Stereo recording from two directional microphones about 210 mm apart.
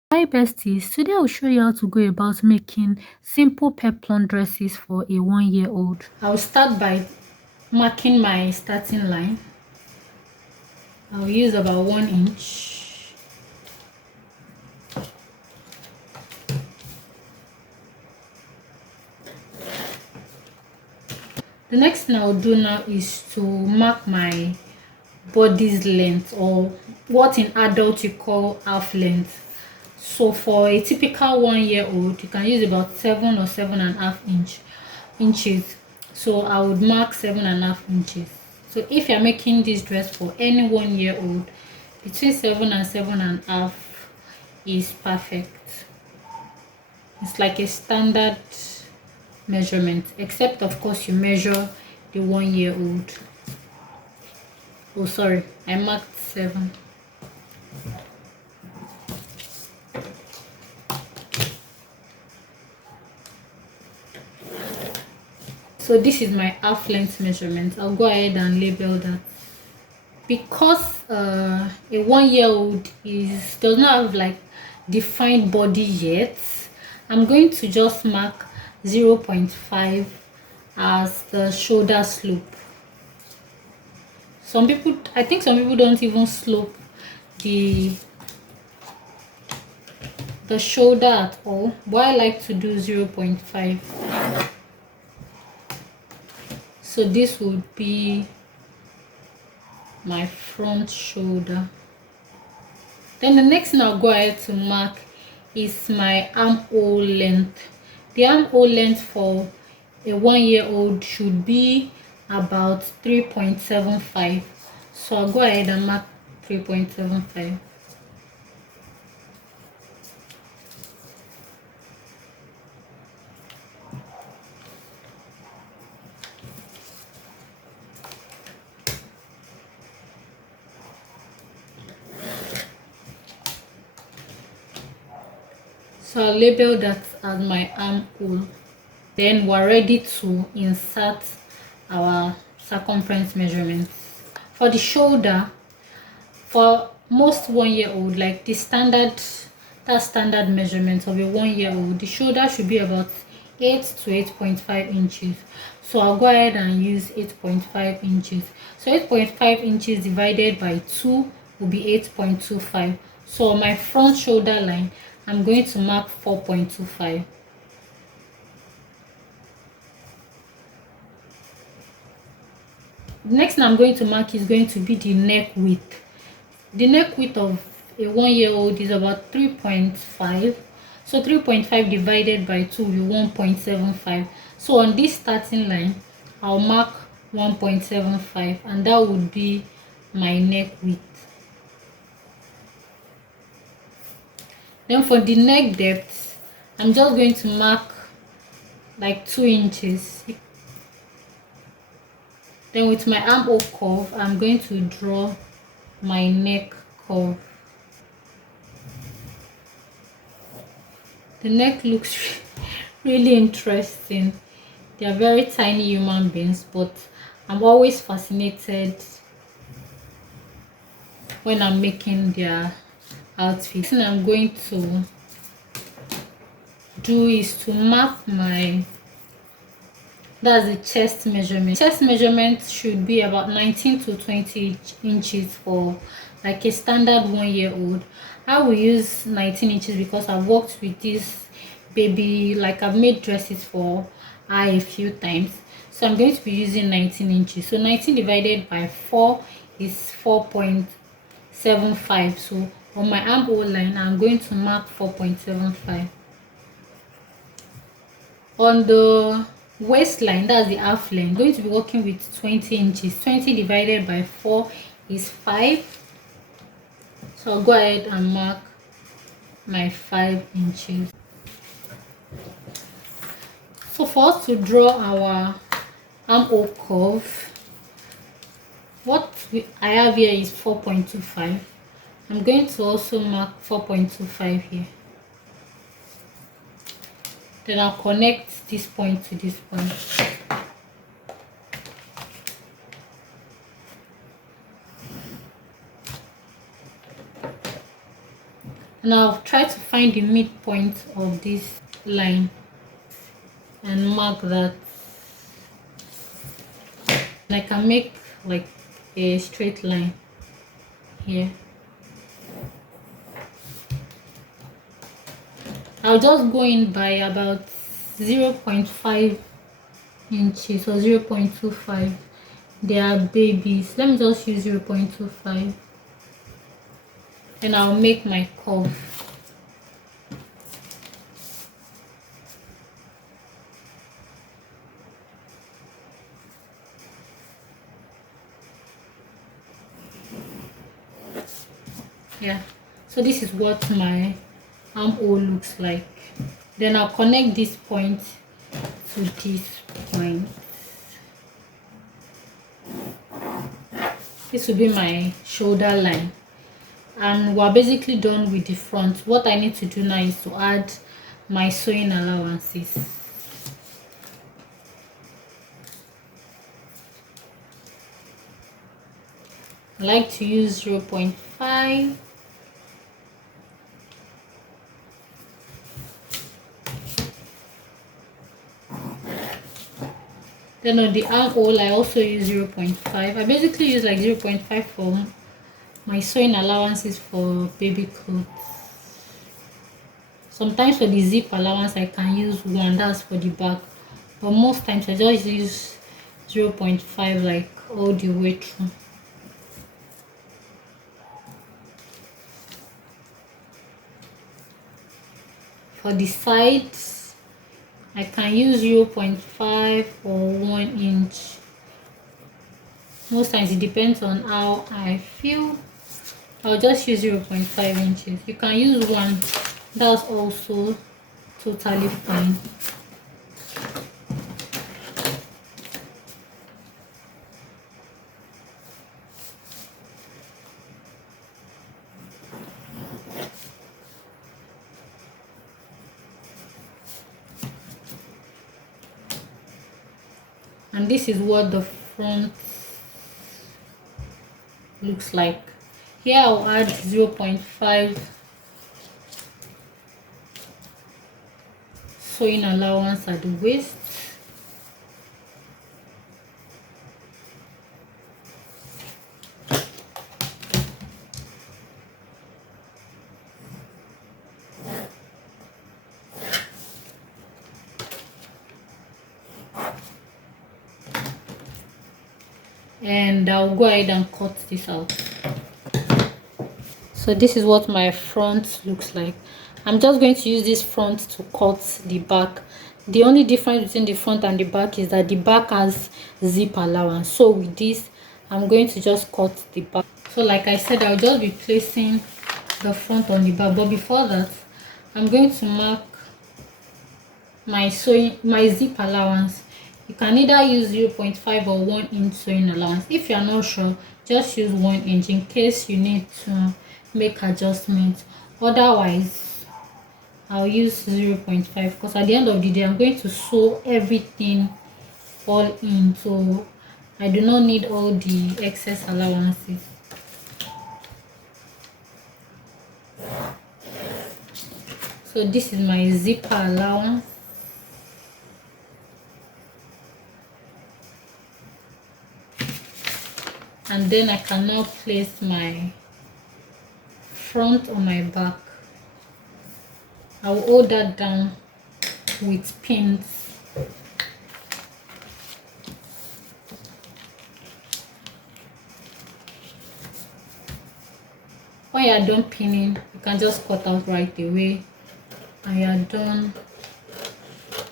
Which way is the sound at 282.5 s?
35° right (ahead or behind).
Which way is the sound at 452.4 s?
40° right (ahead or behind).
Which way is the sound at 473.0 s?
40° right (ahead or behind).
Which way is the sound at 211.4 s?
40° right (ahead or behind).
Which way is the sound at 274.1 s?
40° right (ahead or behind).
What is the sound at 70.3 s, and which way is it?
Speech, 40° right (ahead or behind).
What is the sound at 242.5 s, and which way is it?
Speech, 40° right (ahead or behind).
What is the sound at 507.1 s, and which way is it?
Speech, 40° right (ahead or behind).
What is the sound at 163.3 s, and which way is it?
Speech, 40° right (ahead or behind).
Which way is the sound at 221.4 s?
40° right (ahead or behind).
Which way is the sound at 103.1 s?
45° right (ahead or behind).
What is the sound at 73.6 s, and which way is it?
Speech, 40° right (ahead or behind).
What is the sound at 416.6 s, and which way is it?
Speech, 40° right (ahead or behind).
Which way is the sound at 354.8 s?
40° right (ahead or behind).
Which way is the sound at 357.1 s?
40° right (ahead or behind).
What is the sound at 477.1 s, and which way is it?
A woman's voice, 15° right (ahead or behind).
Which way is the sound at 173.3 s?
45° right (ahead or behind).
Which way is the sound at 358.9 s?
40° right (ahead or behind).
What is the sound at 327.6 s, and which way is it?
A woman's voice, 40° right (ahead or behind).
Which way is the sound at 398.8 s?
30° right (ahead or behind).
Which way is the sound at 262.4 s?
40° right (ahead or behind).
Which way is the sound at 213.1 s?
35° right (ahead or behind).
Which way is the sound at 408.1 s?
40° right (ahead or behind).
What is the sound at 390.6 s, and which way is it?
A woman's voice, 30° right (ahead or behind).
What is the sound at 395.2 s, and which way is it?
Speech, 30° right (ahead or behind).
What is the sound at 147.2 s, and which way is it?
A woman's voice, 40° right (ahead or behind).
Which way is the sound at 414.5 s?
40° right (ahead or behind).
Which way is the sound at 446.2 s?
40° right (ahead or behind).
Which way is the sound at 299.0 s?
40° right (ahead or behind).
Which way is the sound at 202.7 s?
45° right (ahead or behind).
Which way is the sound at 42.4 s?
40° right (ahead or behind).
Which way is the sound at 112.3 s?
40° right (ahead or behind).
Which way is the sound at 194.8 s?
45° right (ahead or behind).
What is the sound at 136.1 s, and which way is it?
Speech, 40° right (ahead or behind).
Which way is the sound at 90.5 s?
45° right (ahead or behind).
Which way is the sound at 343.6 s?
40° right (ahead or behind).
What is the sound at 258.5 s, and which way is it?
Speech, 40° right (ahead or behind).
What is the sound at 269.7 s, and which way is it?
Speech, 45° right (ahead or behind).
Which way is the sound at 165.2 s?
45° right (ahead or behind).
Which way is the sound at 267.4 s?
40° right (ahead or behind).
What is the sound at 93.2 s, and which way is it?
Speech, 40° right (ahead or behind).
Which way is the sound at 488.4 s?
25° right (ahead or behind).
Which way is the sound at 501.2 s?
40° right (ahead or behind).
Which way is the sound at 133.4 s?
20° left (ahead or behind).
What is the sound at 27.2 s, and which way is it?
A woman's voice, 45° right (ahead or behind).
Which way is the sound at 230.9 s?
45° right (ahead or behind).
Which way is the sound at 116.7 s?
40° right (ahead or behind).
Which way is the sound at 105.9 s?
45° right (ahead or behind).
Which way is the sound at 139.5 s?
40° right (ahead or behind).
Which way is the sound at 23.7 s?
40° right (ahead or behind).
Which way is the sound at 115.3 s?
40° right (ahead or behind).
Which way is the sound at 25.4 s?
40° right (ahead or behind).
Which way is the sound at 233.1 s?
40° right (ahead or behind).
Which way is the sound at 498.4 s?
35° right (ahead or behind).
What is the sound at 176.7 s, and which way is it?
A woman's voice, 40° right (ahead or behind).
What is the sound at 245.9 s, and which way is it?
Speech, 40° right (ahead or behind).